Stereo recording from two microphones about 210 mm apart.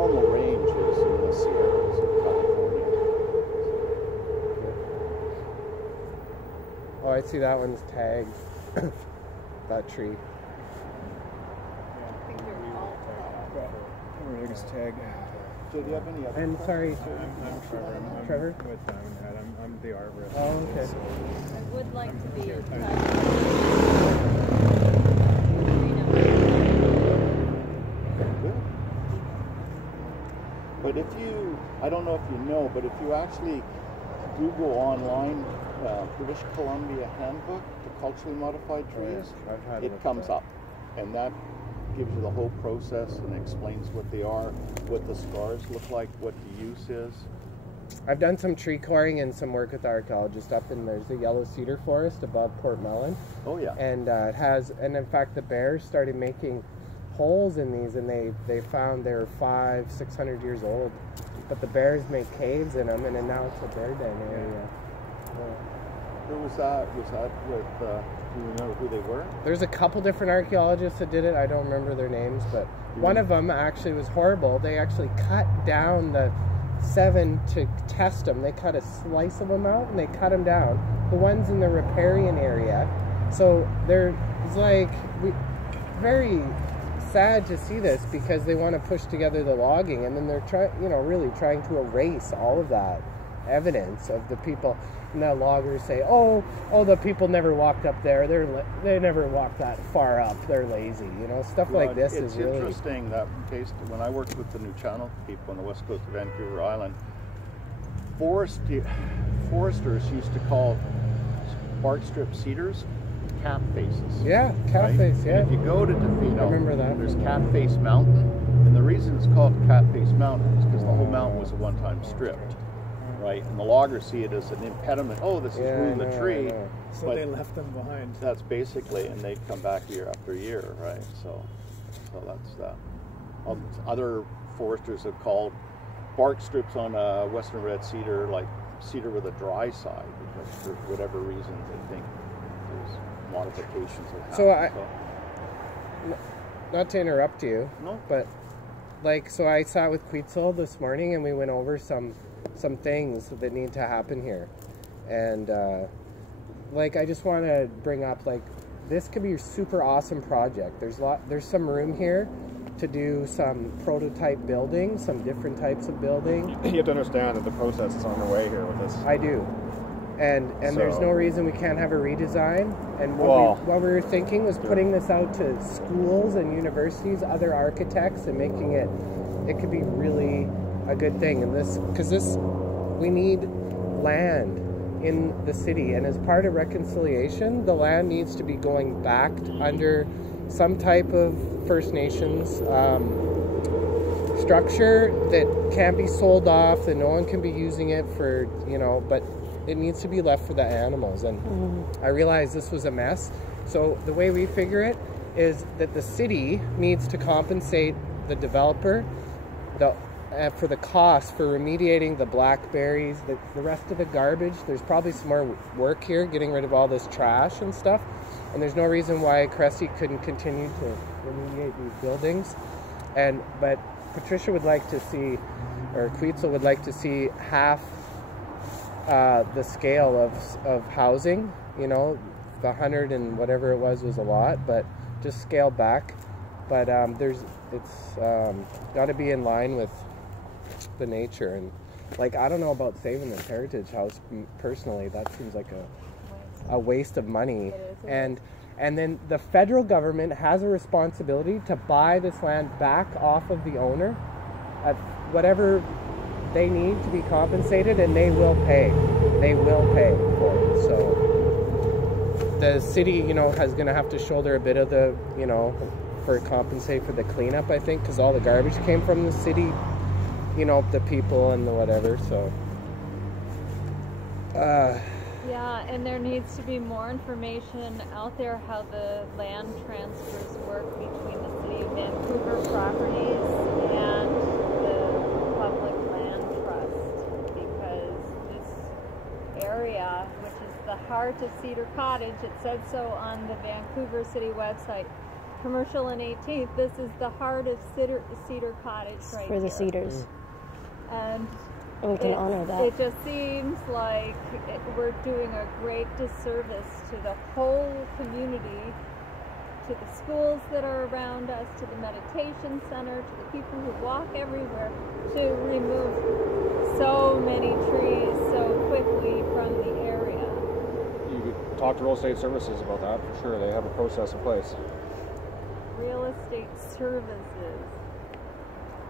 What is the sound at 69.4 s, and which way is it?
Speech, 60° left (ahead or behind).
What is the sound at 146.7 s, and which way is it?
Speech, 50° left (ahead or behind).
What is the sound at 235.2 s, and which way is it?
Speech, 50° left (ahead or behind).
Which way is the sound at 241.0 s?
55° left (ahead or behind).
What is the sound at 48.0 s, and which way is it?
Speech, 60° left (ahead or behind).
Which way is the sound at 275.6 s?
5° left (ahead or behind).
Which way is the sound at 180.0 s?
50° left (ahead or behind).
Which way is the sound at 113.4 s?
Centre (ahead or behind).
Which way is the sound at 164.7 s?
50° left (ahead or behind).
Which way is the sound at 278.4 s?
5° left (ahead or behind).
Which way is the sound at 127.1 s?
50° left (ahead or behind).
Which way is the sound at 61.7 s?
60° left (ahead or behind).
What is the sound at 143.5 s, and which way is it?
Speech, 50° left (ahead or behind).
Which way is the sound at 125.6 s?
55° left (ahead or behind).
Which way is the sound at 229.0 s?
50° left (ahead or behind).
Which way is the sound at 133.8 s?
Centre (ahead or behind).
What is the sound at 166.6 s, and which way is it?
Speech, 30° left (ahead or behind).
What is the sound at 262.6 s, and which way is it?
Speech, 55° left (ahead or behind).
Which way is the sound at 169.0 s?
50° left (ahead or behind).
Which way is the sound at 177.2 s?
45° left (ahead or behind).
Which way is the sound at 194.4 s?
50° left (ahead or behind).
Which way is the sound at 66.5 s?
15° left (ahead or behind).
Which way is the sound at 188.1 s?
50° left (ahead or behind).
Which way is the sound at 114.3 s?
55° left (ahead or behind).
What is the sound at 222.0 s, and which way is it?
Speech, 55° left (ahead or behind).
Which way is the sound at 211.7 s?
55° left (ahead or behind).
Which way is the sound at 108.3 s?
5° right (ahead or behind).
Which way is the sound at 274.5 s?
50° left (ahead or behind).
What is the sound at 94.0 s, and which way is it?
Speech, 45° left (ahead or behind).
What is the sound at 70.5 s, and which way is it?
Speech, 60° left (ahead or behind).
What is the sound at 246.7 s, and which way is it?
Speech, 55° left (ahead or behind).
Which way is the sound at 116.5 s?
55° left (ahead or behind).